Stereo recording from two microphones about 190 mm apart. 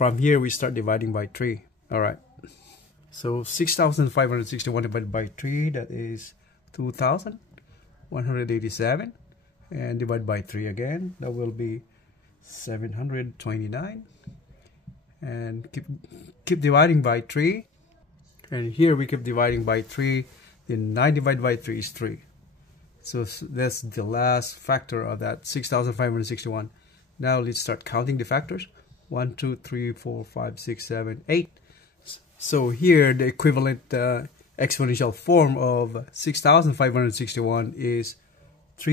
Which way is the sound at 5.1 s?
45° left (ahead or behind).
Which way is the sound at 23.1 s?
60° left (ahead or behind).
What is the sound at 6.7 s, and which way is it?
Speech, 60° left (ahead or behind).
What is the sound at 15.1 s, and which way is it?
Speech, 65° left (ahead or behind).